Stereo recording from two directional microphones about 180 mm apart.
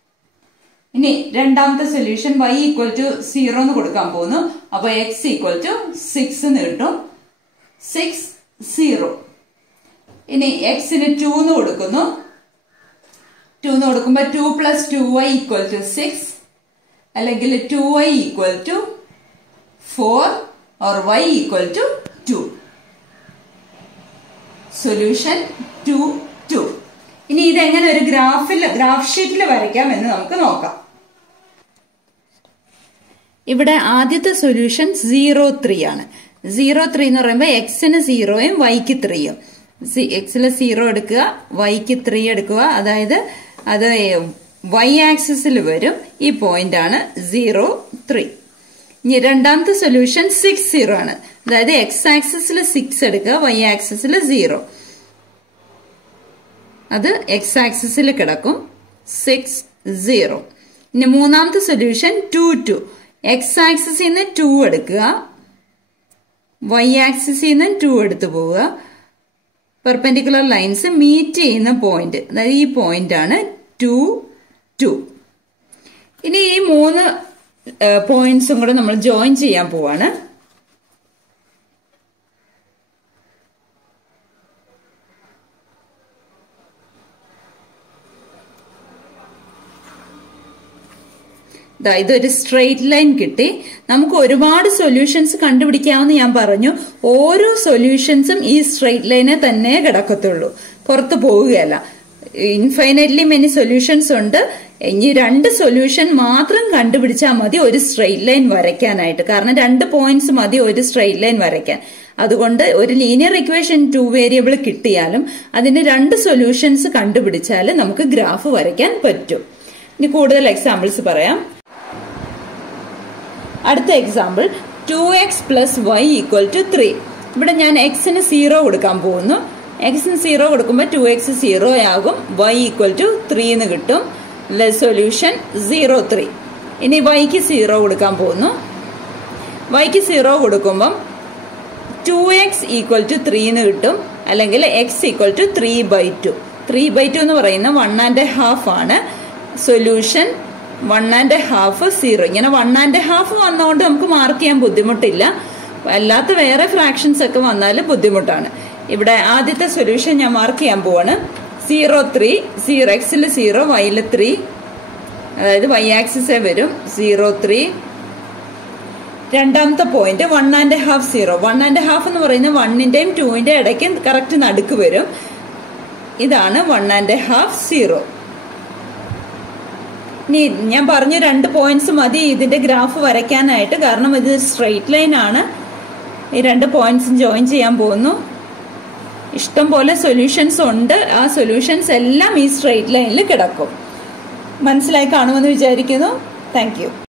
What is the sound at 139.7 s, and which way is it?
Speech, 40° right (ahead or behind).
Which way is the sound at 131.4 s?
40° right (ahead or behind).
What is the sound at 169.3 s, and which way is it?
A woman's voice, 40° right (ahead or behind).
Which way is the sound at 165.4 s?
45° right (ahead or behind).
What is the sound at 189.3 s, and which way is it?
A woman's voice, 40° right (ahead or behind).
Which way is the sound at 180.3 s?
40° right (ahead or behind).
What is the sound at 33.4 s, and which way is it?
A woman's voice, 40° right (ahead or behind).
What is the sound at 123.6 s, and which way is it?
A woman's voice, 30° right (ahead or behind).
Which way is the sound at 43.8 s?
55° right (ahead or behind).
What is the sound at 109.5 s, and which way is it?
A woman's voice, 50° right (ahead or behind).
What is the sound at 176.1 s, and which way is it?
A woman's voice, 40° right (ahead or behind).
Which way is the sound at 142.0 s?
40° right (ahead or behind).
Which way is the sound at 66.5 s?
55° right (ahead or behind).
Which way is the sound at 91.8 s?
55° right (ahead or behind).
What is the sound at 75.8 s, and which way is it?
Speech, 55° right (ahead or behind).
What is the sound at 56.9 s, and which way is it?
A woman's voice, 55° right (ahead or behind).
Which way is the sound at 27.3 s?
45° right (ahead or behind).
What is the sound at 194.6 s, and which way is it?
A woman's voice, 30° right (ahead or behind).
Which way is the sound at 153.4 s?
40° right (ahead or behind).